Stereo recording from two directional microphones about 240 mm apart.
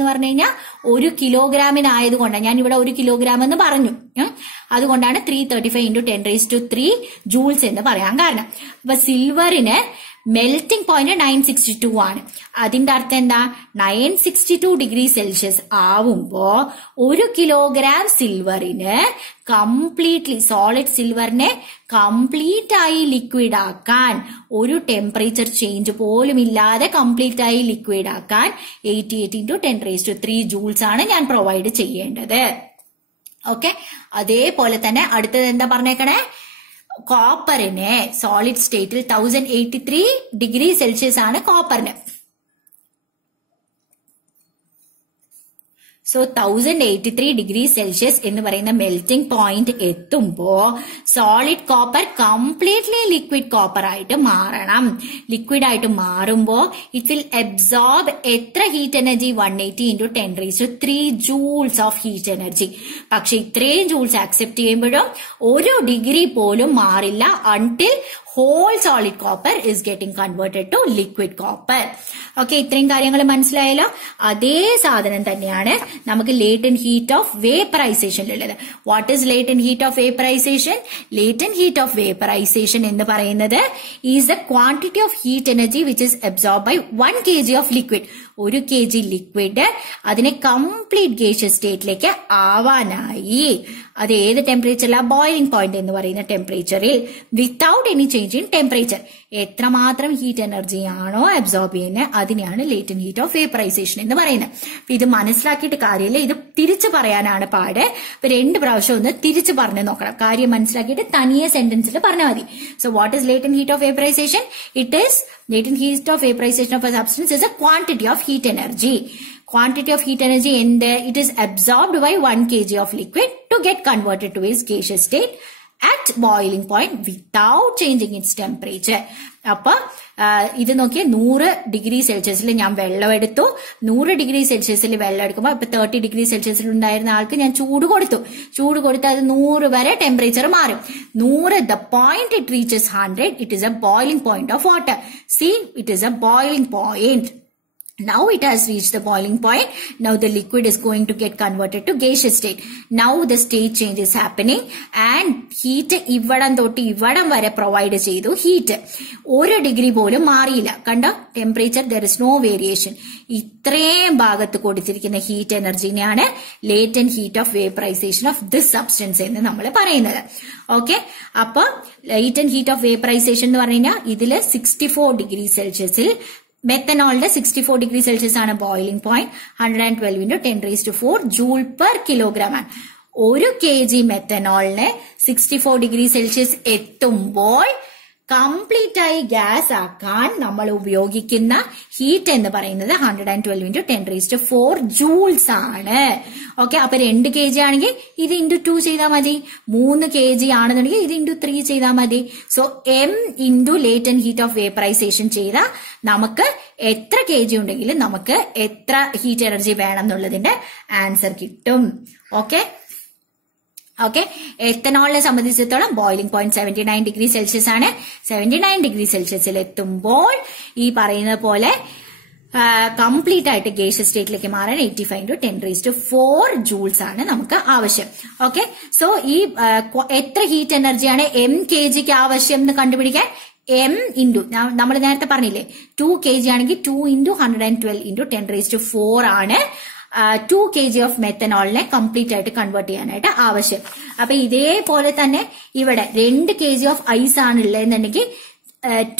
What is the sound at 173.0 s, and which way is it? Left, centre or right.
A woman's voice, right.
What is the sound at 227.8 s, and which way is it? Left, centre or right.
A woman's voice, right.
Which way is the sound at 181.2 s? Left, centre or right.
Right.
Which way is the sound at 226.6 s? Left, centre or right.
Right.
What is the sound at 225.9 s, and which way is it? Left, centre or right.
A woman's voice, right.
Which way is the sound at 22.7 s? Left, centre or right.
Right.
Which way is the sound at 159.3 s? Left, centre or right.
Right.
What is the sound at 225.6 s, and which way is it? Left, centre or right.
A woman's voice, right.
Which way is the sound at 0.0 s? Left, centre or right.
Right.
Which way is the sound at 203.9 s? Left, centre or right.
Right.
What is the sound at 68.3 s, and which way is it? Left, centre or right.
Speech, right.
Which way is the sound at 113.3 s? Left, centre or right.
Right.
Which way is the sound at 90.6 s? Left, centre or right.
Right.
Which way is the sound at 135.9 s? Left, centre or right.
Right.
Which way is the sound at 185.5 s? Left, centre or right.
Right.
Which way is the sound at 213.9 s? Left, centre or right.
Right.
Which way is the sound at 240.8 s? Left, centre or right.
Right.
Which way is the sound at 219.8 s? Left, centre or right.
Right.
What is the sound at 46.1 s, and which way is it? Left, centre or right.
A woman's voice, right.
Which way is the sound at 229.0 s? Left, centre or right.
Right.